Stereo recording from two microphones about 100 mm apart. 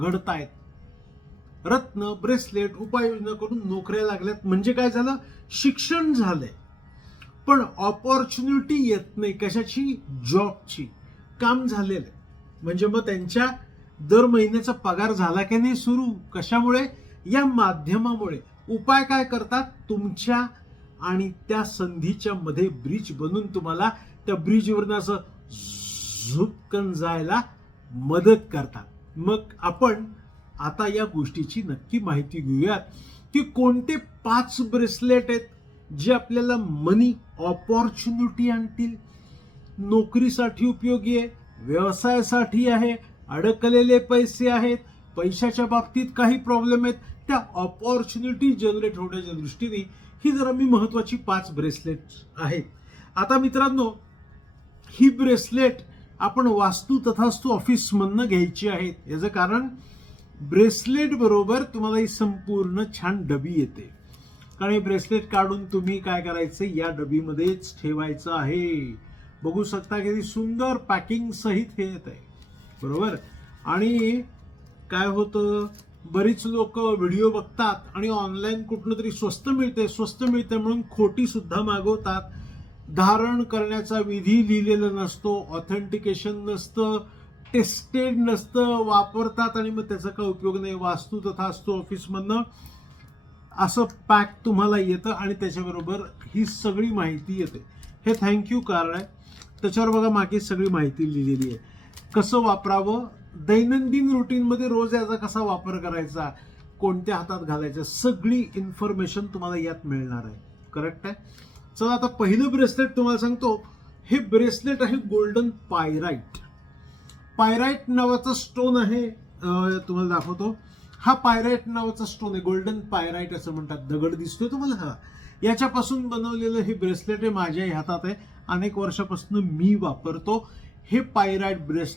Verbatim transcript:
घडतायत. रत्न, ब्रेसलेट, उपाययोजना करून नोकऱ्या लागल्यात. म्हणजे काय झालं, शिक्षण झालंय पण ऑपॉर्च्युनिटी येत नाही. कशाची? जॉबची. काम झालेलं आहे. म्हणजे मग त्यांच्या दर महिन्याचा पगार झाला की नाही सुरू. कशामुळे? या माध्यमामुळे. उपाय काय करतात? तुमच्या आणि त्या संधीच्या मध्ये ब्रिज बनून तुम्हाला त्या ब्रिजवरून असं झुपकन जायला मदत करतात. मग आपण आता या गोष्टीची नक्की माहिती घेऊयात की कोणते पाच ब्रेसलेट आहेत जे आपल्याला मनी ऑपॉर्च्युनिटी आणतील. नोकरीसाठी उपयोगी आहे, व्यवसायासाठी आहे, अडकलेले पैसे आहेत, पैशाच्या बाबतीत काही प्रॉब्लेम आहेत, त्या ऑपॉर्च्युनिटी जनरेट होण्याच्या दृष्टीने ही जरा मी महत्वाची पाच ब्रेसलेट आहेत. आता मित्रांनो, ही ब्रेसलेट आपण वास्तू तथास्तू ऑफिस मधनं घ्यायची आहेत. याचं कारण ब्रेसलेट बरोबर तुम्हाला ही संपूर्ण छान डबी येते. कारण हे ब्रेसलेट काढून तुम्ही काय करायचं, या डबीमध्येच ठेवायचं आहे. बघू शकता की सुंदर पॅकिंग सहित हे येत आहे, बरोबर. आणि काय होतं, बरीच लोक व्हिडिओ बघतात आणि ऑनलाईन कुठलं तरी स्वस्त मिळते स्वस्त मिळते म्हणून खोटी सुद्धा मागवतात. धारण करण्याचा विधी लिहिलेला नसतो, ऑथेंटिकेशन नसतं, टेस्टेड नसतं, वापरतात आणि मग त्याचा काय उपयोग नाही. वास्तू तथास्तू ऑफिसमधनं असं पॅक तुम्हाला येतं आणि त्याच्याबरोबर ही सगळी माहिती येते. हे थँक्यू कार्ड आहे, त्याच्यावर बघा मागे सगळी माहिती लिहिलेली आहे. कसं वापरावं, दैनंदिन रुटीनमध्ये रोज याचा कसा वापर करायचा, कोणत्या हातात घालायचं, सगळी इन्फॉर्मेशन तुम्हाला यात मिळणार आहे. करेक्ट आहे. चला आता पहिलं ब्रेसलेट तुम्हाला सांगतो. हे ब्रेसलेट आहे गोल्डन पायराइट. पायराइट नावाचा स्टोन आहे, तुम्हाला दाखवतो. हा पायराइट नावाचा स्टोन आहे, गोल्डन पायराइट असं म्हणतात. दगड दिसतोय तुम्हाला हा, याच्यापासून बनवलेलं हे ब्रेसलेट आहे. माझ्याही हातात आहे, अनेक वर्षापासून मी वापरतो. हे पायराइट ब्रेसलेट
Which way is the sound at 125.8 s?
Centre (ahead or behind).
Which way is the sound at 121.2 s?
25° left (ahead or behind).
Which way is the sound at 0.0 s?
10° left (ahead or behind).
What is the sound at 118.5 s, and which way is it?
Speech, 10° right (ahead or behind).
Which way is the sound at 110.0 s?
20° left (ahead or behind).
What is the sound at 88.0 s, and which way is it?
Speech, 15° left (ahead or behind).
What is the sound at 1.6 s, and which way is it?
Speech, 10° left (ahead or behind).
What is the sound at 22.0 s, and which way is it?
Speech, 15° left (ahead or behind).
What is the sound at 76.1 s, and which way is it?
A man's voice, 20° left (ahead or behind).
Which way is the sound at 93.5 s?
15° left (ahead or behind).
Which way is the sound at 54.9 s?
10° left (ahead or behind).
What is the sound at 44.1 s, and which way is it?
Speech, 10° left (ahead or behind).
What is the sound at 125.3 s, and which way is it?
Speech, 20° left (ahead or behind).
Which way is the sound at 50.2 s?
25° left (ahead or behind).